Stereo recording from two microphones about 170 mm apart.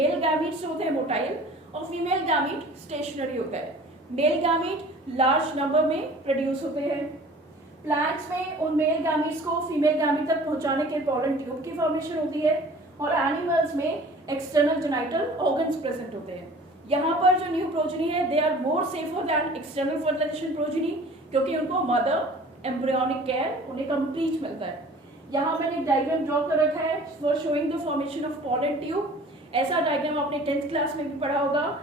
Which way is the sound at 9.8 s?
20° right (ahead or behind).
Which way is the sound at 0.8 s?
35° right (ahead or behind).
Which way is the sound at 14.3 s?
20° right (ahead or behind).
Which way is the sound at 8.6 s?
10° right (ahead or behind).